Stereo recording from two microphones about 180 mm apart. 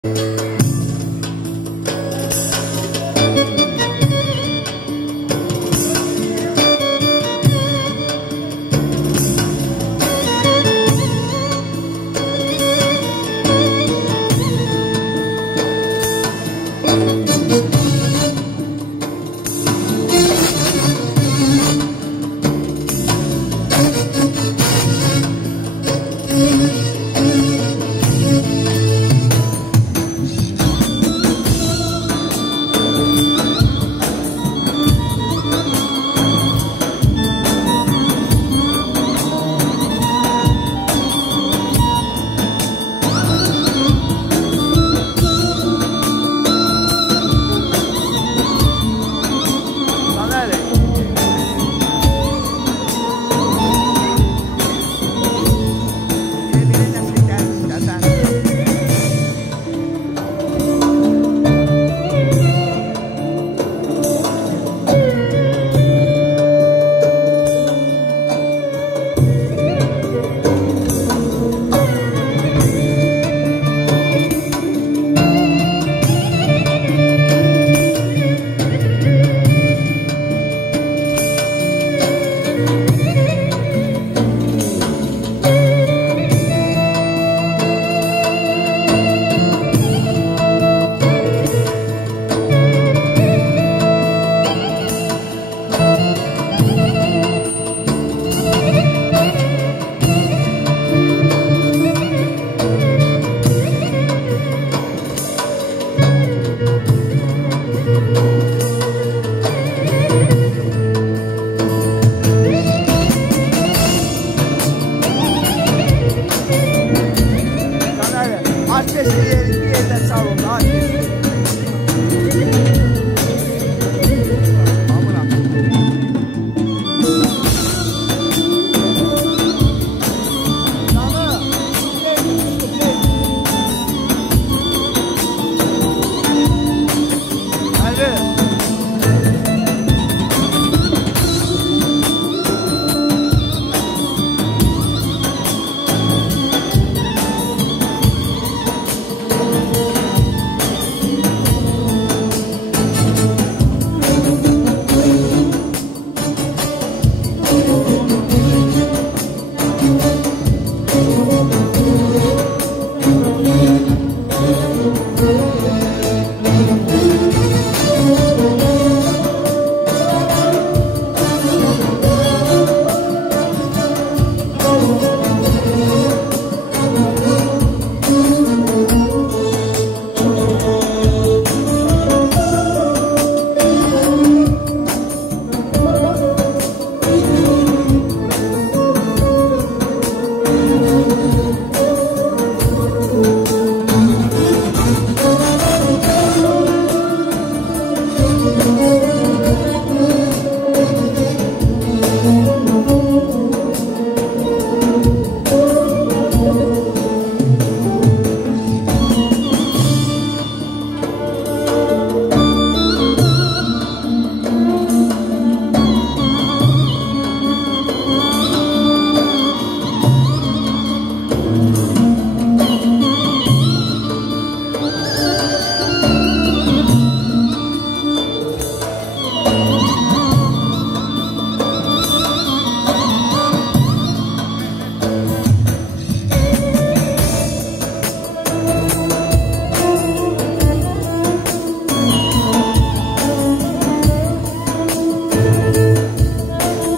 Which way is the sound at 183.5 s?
45° left (ahead or behind).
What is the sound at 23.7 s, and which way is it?
Music, 55° left (ahead or behind).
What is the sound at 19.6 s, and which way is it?
Music, 55° left (ahead or behind).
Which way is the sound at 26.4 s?
50° left (ahead or behind).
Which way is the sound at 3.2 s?
50° left (ahead or behind).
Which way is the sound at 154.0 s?
60° left (ahead or behind).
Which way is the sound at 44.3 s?
70° left (ahead or behind).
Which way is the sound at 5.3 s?
50° left (ahead or behind).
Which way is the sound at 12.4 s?
50° left (ahead or behind).